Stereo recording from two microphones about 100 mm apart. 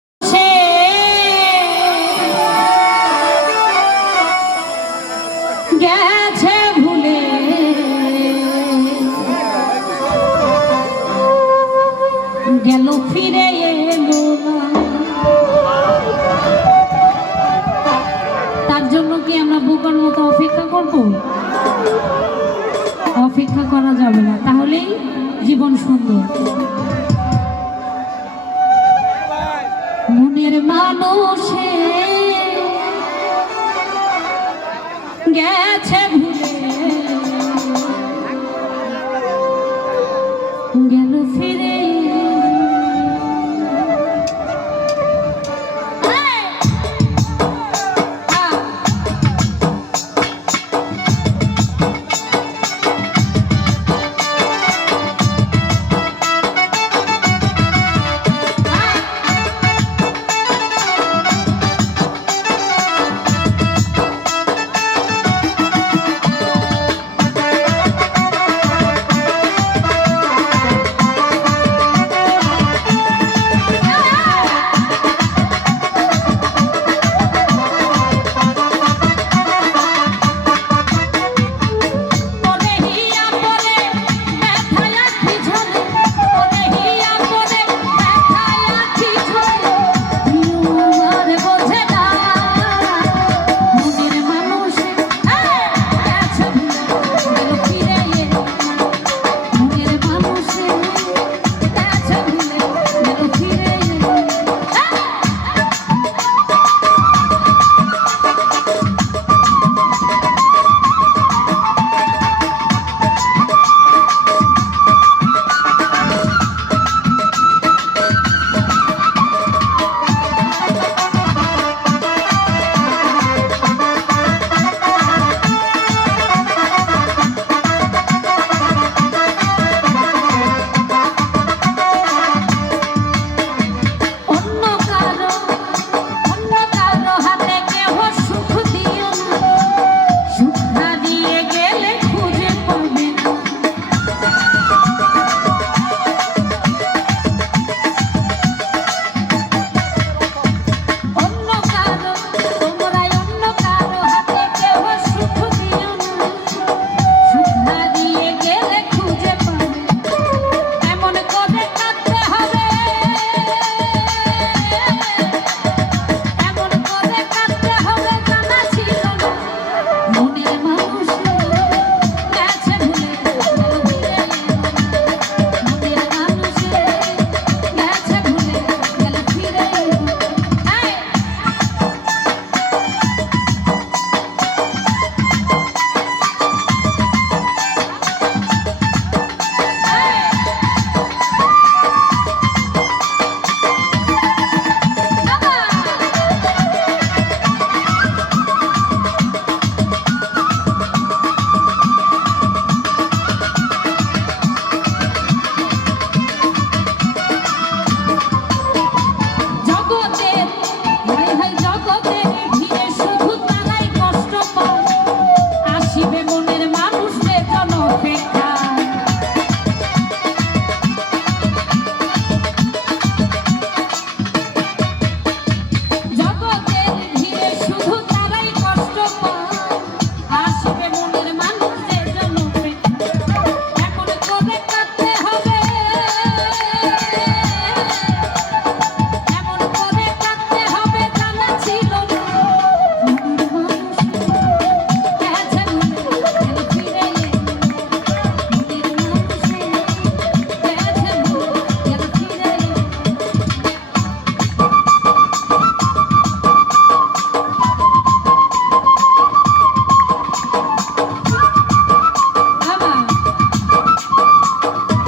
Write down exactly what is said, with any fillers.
গেছে ভুলে গেল ফিরে এলো না। তার জন্য কি আমরা বোকার মতো অপেক্ষা করব? অপেক্ষা করা যাবে না, তাহলেই জীবন সুন্দর। মনের মানুষে গেছে ভুলে গেল ফিরে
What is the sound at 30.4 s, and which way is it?
Music, 30° left (ahead or behind).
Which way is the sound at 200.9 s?
30° left (ahead or behind).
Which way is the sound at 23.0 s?
30° left (ahead or behind).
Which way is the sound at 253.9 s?
55° left (ahead or behind).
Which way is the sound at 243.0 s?
60° left (ahead or behind).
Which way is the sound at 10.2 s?
30° left (ahead or behind).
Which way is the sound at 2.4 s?
30° left (ahead or behind).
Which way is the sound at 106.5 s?
30° left (ahead or behind).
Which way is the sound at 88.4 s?
30° left (ahead or behind).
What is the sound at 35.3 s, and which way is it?
Singing, 35° left (ahead or behind).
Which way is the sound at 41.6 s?
40° left (ahead or behind).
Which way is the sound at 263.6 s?
30° left (ahead or behind).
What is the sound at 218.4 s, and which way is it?
Music, 35° left (ahead or behind).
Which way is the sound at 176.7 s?
30° left (ahead or behind).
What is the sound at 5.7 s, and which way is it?
Music, 30° left (ahead or behind).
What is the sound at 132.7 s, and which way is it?
Music, 30° left (ahead or behind).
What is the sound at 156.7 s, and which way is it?
Music, 30° left (ahead or behind).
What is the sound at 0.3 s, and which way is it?
Baby cry, 30° left (ahead or behind).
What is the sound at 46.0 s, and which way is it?
Music, 35° left (ahead or behind).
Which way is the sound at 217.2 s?
50° left (ahead or behind).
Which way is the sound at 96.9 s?
30° left (ahead or behind).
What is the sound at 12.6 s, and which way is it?
Music, 25° left (ahead or behind).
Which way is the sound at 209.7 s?
35° left (ahead or behind).